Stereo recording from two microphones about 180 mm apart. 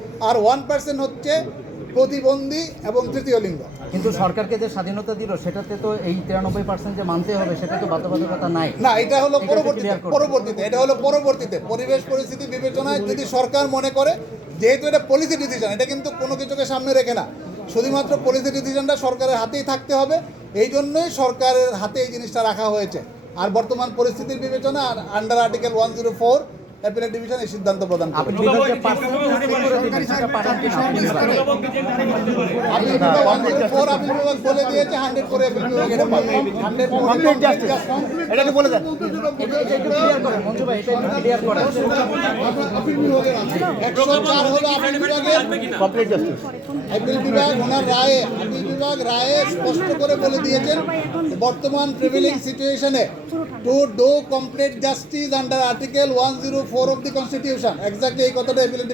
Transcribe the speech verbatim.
আর one percent হচ্ছে প্রতিবন্ধী এবং তৃতীয় লিঙ্গ। কিন্তু সরকারকে যে স্বাধীনতা দিল সেটাতে তো এই তিরানব্বই পার্সেন্ট যে মানতে হবে সেটা তো বাধ্যবাধকতা নাই। না, এটা হলো পরবর্তীতে পরবর্তীতে এটা হলো পরবর্তীতে পরিবেশ পরিস্থিতি বিবেচনায় যদি সরকার মনে করে, যেহেতু এটা পলিসি ডিসিশন, এটা কিন্তু কোনো কিছুকে সামনে রেখে না, শুধুমাত্র পলিসি ডিসিশনটা সরকারের হাতেই থাকতে হবে। এই জন্যই সরকারের হাতে এই জিনিসটা রাখা হয়েছে। আর বর্তমান পরিস্থিতির বিবেচনা আর under article one zero four appellate division এই সিদ্ধান্ত প্রদান করে। বলে দিয়েছে হান্ড্রেড করে এটাকে বলে দেন। একশো চার হলো আপিল বিভাগের আপিল বিভাগ ওনার রায়ে আপিল বিভাগ রায়ে স্পষ্ট করে বলে দিয়েছেন বর্তমান প্রিভেলিং সিচুয়েশনে to do complete justice under article one zero four of the constitution. Exactly এই কথাটা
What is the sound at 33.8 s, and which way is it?
Speech, centre (ahead or behind).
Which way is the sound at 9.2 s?
25° right (ahead or behind).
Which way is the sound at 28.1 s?
15° right (ahead or behind).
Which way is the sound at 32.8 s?
15° right (ahead or behind).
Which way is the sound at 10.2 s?
5° right (ahead or behind).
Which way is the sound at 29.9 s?
30° left (ahead or behind).